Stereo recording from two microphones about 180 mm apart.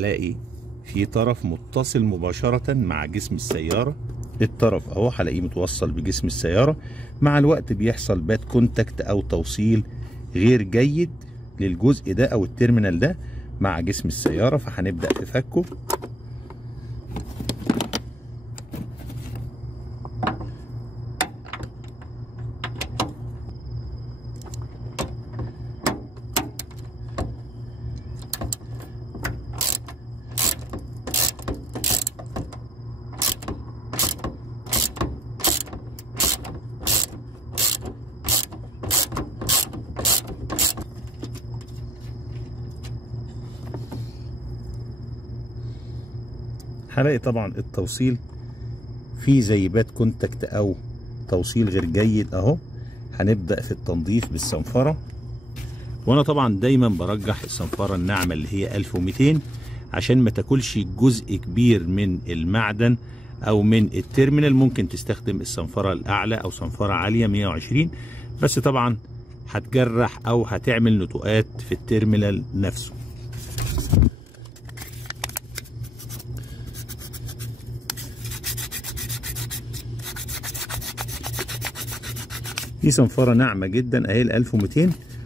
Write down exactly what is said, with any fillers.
هلاقي في طرف متصل مباشرة مع جسم السيارة. الطرف اهو هلاقيه متوصل بجسم السيارة. مع الوقت بيحصل باد كونتاكت او توصيل غير جيد للجزء ده او التيرمينال ده مع جسم السيارة، فهنبدأ في فكه. هلاقي طبعا التوصيل فيه زي باد كونتاكت او توصيل غير جيد اهو. هنبدأ في التنظيف بالصنفرة، وانا طبعا دايما برجح الصنفرة الناعمة اللي هي ألف ومئتين عشان ما تاكلش جزء كبير من المعدن او من التيرمينال. ممكن تستخدم الصنفرة الاعلى او صنفرة عالية مئة وعشرين، بس طبعا هتجرح او هتعمل نتوءات في التيرمينال نفسه. دي صنفرة ناعمة جدا اهي ال ألف ومئتين،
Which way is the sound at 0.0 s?
65° right (ahead or behind).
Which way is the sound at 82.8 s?
15° left (ahead or behind).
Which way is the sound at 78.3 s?
Centre (ahead or behind).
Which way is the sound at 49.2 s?
25° left (ahead or behind).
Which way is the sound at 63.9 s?
Centre (ahead or behind).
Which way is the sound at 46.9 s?
10° left (ahead or behind).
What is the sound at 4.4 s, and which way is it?
Speech, 10° left (ahead or behind).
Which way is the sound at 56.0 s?
5° left (ahead or behind).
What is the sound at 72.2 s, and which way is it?
Speech, 15° left (ahead or behind).